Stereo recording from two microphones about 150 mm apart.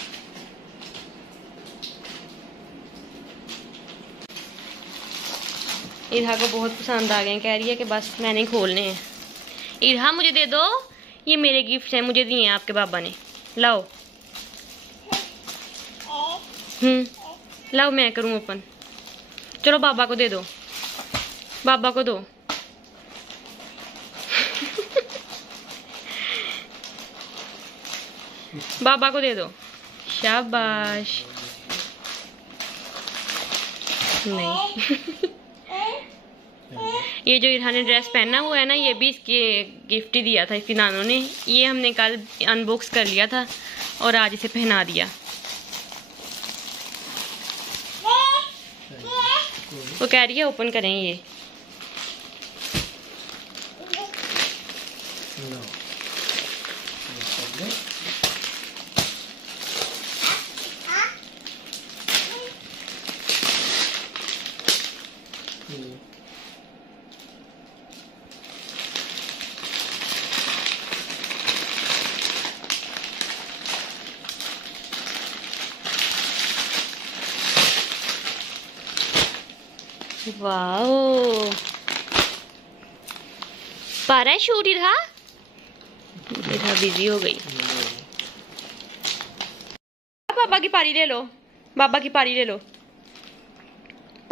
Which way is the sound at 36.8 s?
10° left (ahead or behind).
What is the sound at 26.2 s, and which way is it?
Sniff, 5° left (ahead or behind).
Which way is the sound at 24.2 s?
5° left (ahead or behind).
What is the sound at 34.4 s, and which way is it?
A woman's voice, 5° left (ahead or behind).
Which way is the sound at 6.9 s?
Centre (ahead or behind).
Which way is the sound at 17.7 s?
10° left (ahead or behind).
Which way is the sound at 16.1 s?
45° left (ahead or behind).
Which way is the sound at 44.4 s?
15° left (ahead or behind).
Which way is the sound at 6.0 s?
Centre (ahead or behind).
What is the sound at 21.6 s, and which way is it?
A woman's voice, 10° left (ahead or behind).